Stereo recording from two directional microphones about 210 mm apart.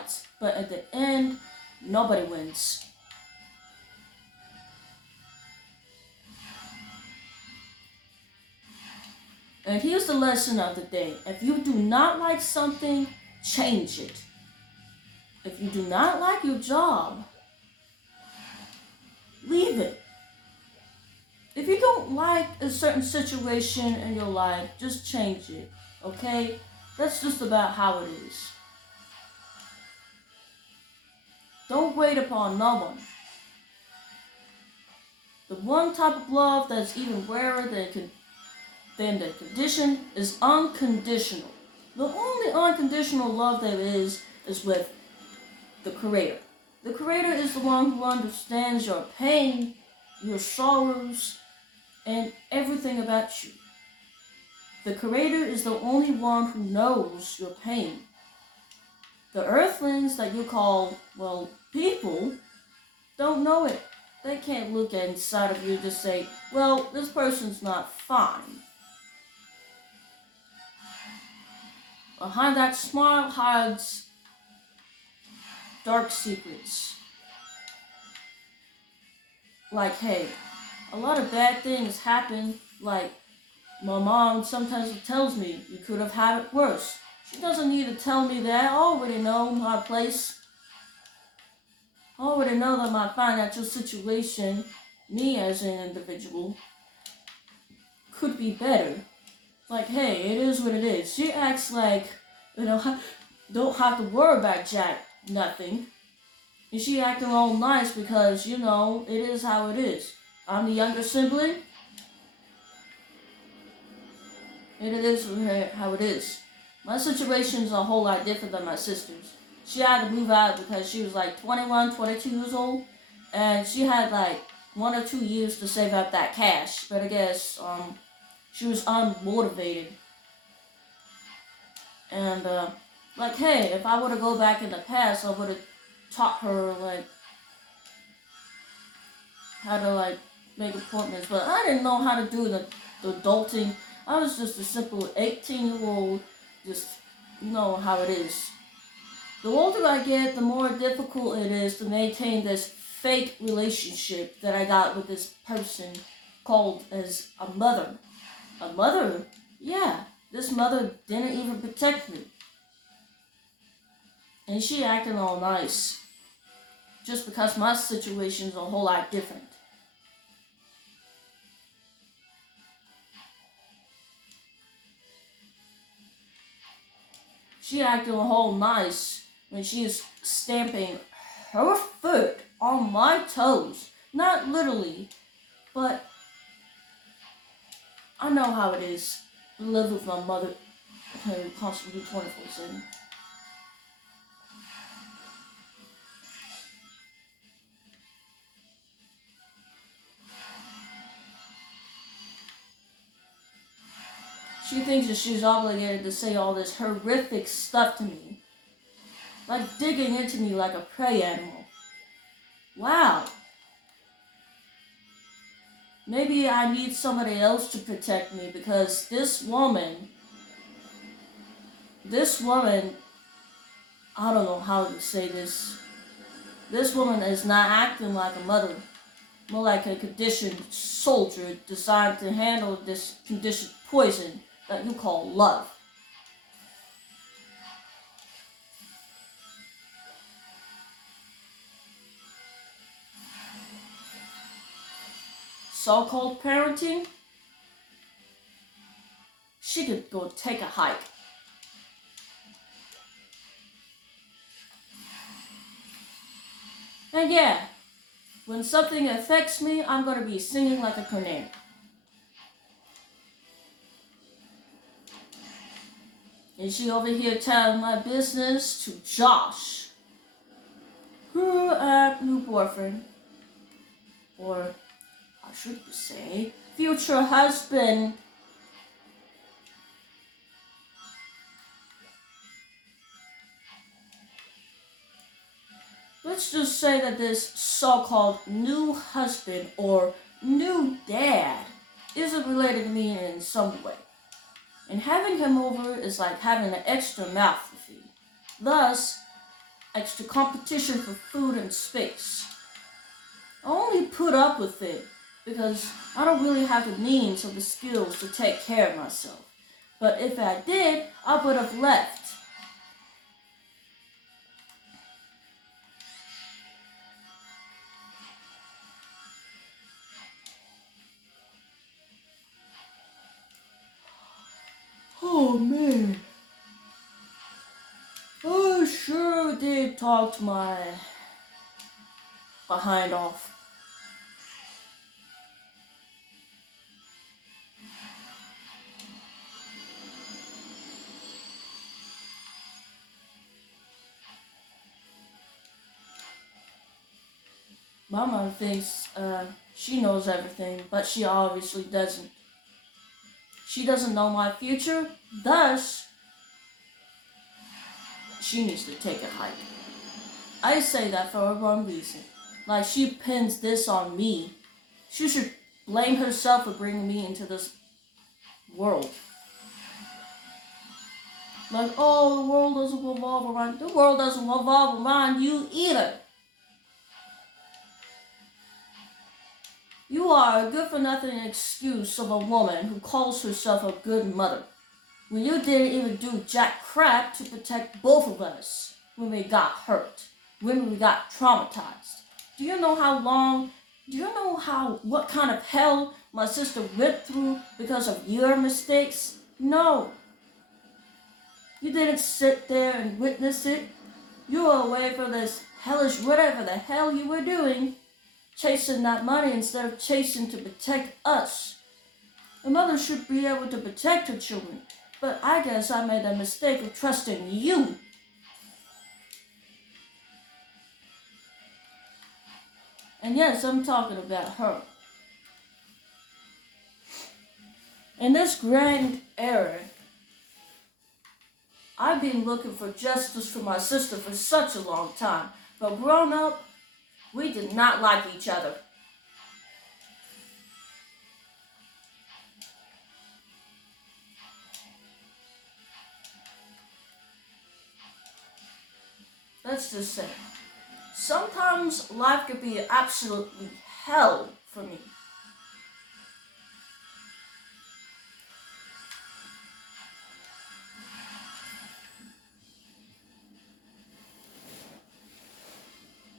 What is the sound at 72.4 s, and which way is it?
Speech, 20° left (ahead or behind).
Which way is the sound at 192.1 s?
15° left (ahead or behind).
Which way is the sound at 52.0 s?
20° left (ahead or behind).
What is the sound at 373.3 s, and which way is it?
Speech, 20° left (ahead or behind).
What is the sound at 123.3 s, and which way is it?
Speech, 20° left (ahead or behind).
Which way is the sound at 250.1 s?
20° left (ahead or behind).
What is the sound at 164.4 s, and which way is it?
Speech, 20° left (ahead or behind).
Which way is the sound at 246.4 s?
20° left (ahead or behind).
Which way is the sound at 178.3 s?
20° left (ahead or behind).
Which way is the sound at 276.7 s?
20° left (ahead or behind).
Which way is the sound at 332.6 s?
20° left (ahead or behind).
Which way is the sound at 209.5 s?
20° left (ahead or behind).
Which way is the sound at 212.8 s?
20° left (ahead or behind).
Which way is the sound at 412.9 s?
20° left (ahead or behind).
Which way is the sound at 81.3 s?
20° left (ahead or behind).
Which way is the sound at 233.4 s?
20° left (ahead or behind).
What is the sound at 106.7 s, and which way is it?
A woman's voice, 20° left (ahead or behind).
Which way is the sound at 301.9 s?
20° left (ahead or behind).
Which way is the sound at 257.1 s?
20° left (ahead or behind).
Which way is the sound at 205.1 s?
20° left (ahead or behind).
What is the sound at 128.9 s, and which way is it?
Speech, 20° left (ahead or behind).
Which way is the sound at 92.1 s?
20° left (ahead or behind).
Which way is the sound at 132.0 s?
20° left (ahead or behind).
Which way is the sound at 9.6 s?
20° left (ahead or behind).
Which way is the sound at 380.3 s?
20° left (ahead or behind).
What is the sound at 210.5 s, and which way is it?
Speech, 20° left (ahead or behind).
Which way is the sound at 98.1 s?
20° left (ahead or behind).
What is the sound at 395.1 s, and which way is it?
Speech, 20° left (ahead or behind).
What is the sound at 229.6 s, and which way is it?
Speech, 20° left (ahead or behind).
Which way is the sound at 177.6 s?
20° left (ahead or behind).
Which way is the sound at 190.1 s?
20° left (ahead or behind).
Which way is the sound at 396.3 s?
20° left (ahead or behind).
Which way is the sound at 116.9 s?
20° left (ahead or behind).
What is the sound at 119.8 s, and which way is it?
Speech, 20° left (ahead or behind).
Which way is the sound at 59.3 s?
20° left (ahead or behind).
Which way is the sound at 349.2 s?
20° left (ahead or behind).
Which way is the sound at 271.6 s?
20° left (ahead or behind).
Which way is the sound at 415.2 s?
20° left (ahead or behind).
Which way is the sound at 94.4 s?
20° left (ahead or behind).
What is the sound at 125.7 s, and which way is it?
Speech, 20° left (ahead or behind).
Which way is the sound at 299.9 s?
20° left (ahead or behind).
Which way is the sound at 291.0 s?
20° left (ahead or behind).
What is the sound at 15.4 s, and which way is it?
Speech, 20° left (ahead or behind).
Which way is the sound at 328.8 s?
20° left (ahead or behind).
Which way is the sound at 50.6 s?
20° left (ahead or behind).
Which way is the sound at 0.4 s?
20° left (ahead or behind).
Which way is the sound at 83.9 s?
20° left (ahead or behind).